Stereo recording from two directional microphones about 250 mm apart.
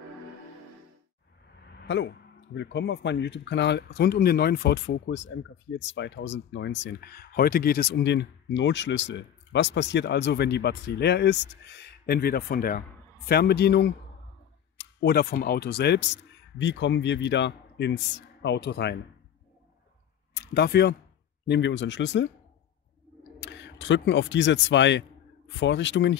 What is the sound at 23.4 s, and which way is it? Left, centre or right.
Speech, left.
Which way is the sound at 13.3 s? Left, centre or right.
Left.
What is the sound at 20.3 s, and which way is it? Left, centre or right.
A man's voice, left.